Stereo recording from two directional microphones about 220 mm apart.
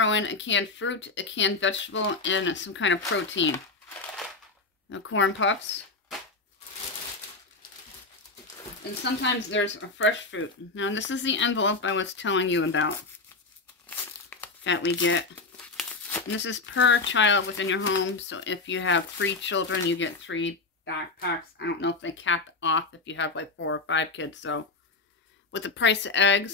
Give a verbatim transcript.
throw in a canned fruit, a canned vegetable, and some kind of protein. The corn puffs. And sometimes there's a fresh fruit. Now this is the envelope I was telling you about that we get. And this is per child within your home. So if you have three children, you get three backpacks. I don't know if they cap off if you have like four or five kids. So with the price of eggs,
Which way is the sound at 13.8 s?
10° left (ahead or behind).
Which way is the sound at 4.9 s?
60° left (ahead or behind).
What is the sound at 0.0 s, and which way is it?
Speech, 60° left (ahead or behind).